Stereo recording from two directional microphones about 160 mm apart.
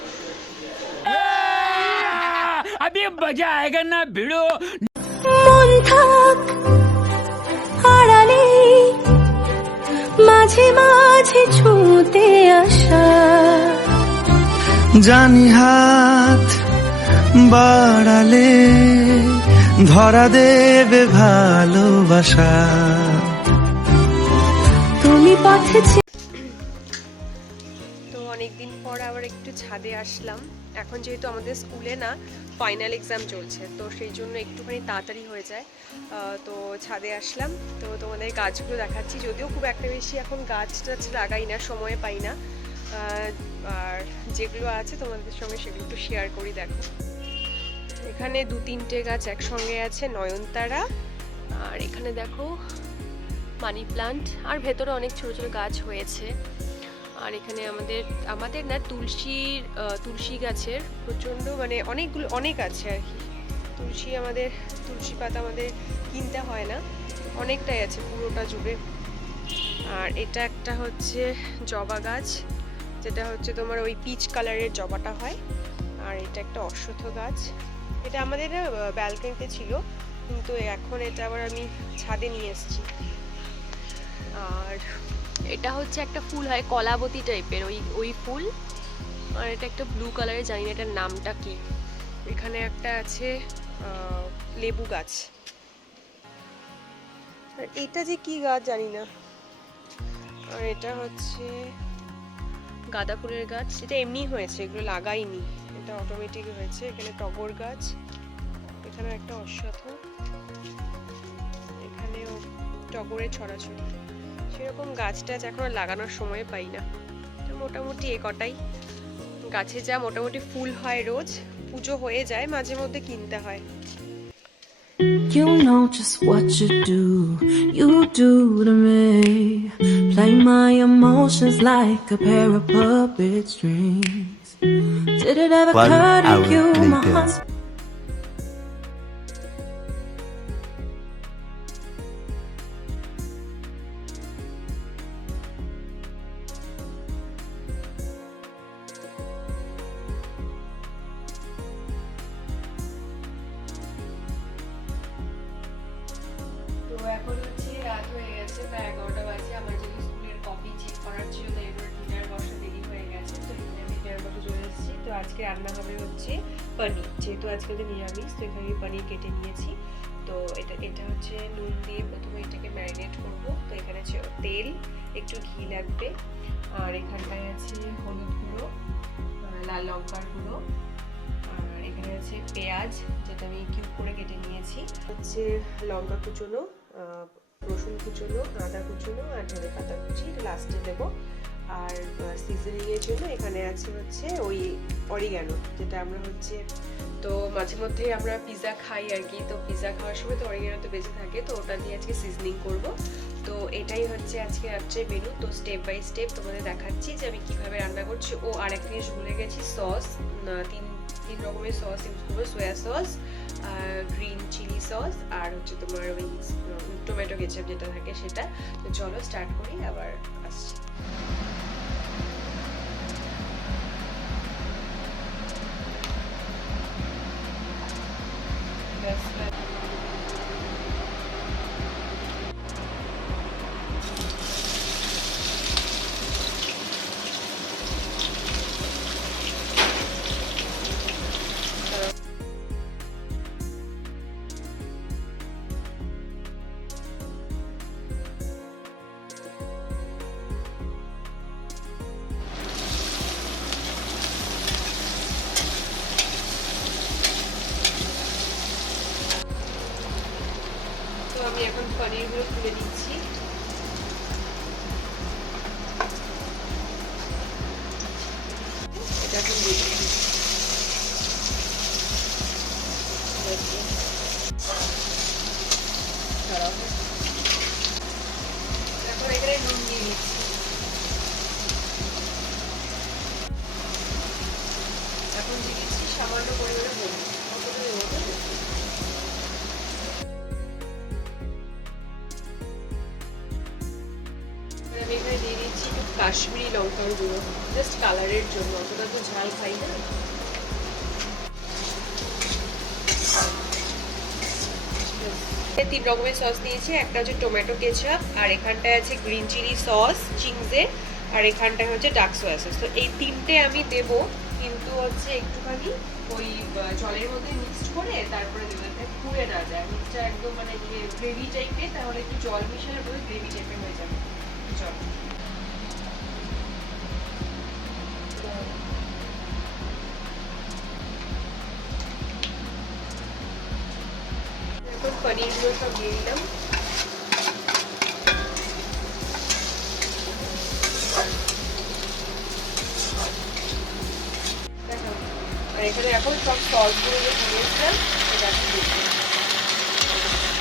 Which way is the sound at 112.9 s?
Centre (ahead or behind).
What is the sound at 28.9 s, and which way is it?
Speech, 10° left (ahead or behind).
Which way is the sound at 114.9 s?
Centre (ahead or behind).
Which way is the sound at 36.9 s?
10° left (ahead or behind).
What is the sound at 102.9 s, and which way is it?
Speech, 5° right (ahead or behind).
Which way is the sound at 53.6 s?
Centre (ahead or behind).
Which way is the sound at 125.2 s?
Centre (ahead or behind).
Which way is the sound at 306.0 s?
70° right (ahead or behind).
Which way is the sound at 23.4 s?
Centre (ahead or behind).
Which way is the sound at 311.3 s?
65° right (ahead or behind).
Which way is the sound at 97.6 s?
15° right (ahead or behind).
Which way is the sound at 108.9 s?
5° left (ahead or behind).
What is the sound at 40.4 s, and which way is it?
Speech, 20° left (ahead or behind).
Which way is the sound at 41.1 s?
10° left (ahead or behind).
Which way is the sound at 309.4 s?
55° right (ahead or behind).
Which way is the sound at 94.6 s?
Centre (ahead or behind).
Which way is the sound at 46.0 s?
5° left (ahead or behind).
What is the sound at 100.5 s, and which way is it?
Speech, centre (ahead or behind).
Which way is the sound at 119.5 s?
Centre (ahead or behind).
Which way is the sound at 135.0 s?
Centre (ahead or behind).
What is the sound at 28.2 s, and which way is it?
Music, 10° left (ahead or behind).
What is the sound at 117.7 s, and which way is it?
Music, centre (ahead or behind).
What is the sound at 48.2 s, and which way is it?
Speech, 5° right (ahead or behind).